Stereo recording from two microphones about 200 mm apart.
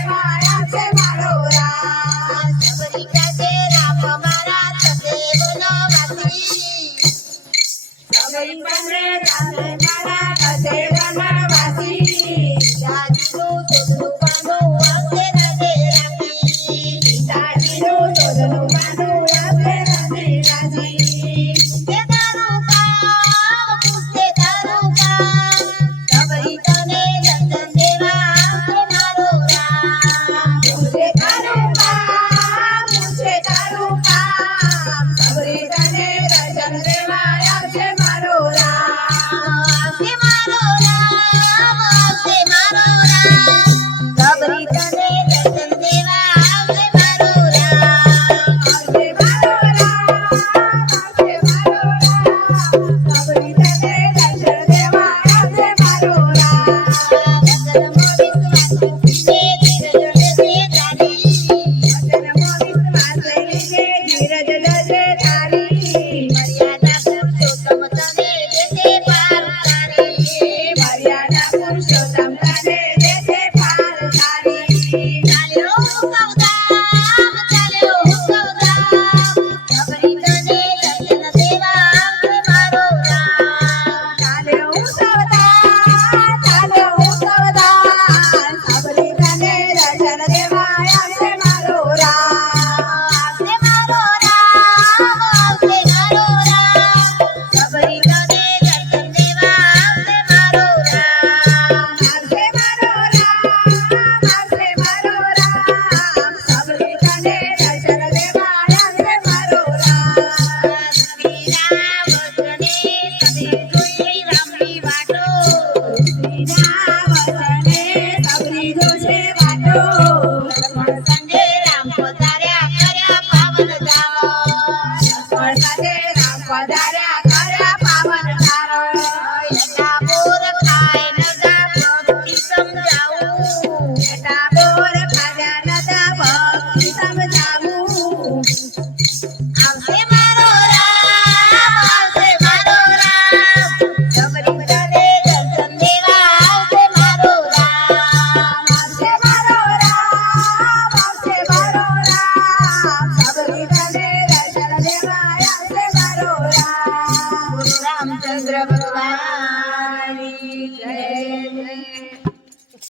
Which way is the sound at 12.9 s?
20° right (ahead or behind).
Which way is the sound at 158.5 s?
Centre (ahead or behind).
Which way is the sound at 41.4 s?
45° right (ahead or behind).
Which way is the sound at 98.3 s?
60° left (ahead or behind).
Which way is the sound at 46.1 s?
45° left (ahead or behind).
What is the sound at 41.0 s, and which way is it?
Music, 25° right (ahead or behind).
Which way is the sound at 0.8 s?
20° right (ahead or behind).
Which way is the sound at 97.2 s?
40° left (ahead or behind).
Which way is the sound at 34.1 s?
Centre (ahead or behind).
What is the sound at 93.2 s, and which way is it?
Music, 10° left (ahead or behind).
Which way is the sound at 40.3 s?
Centre (ahead or behind).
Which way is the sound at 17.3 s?
35° right (ahead or behind).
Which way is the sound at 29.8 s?
50° right (ahead or behind).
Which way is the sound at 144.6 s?
35° left (ahead or behind).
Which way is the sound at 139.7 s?
55° left (ahead or behind).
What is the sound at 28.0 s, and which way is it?
Music, 50° right (ahead or behind).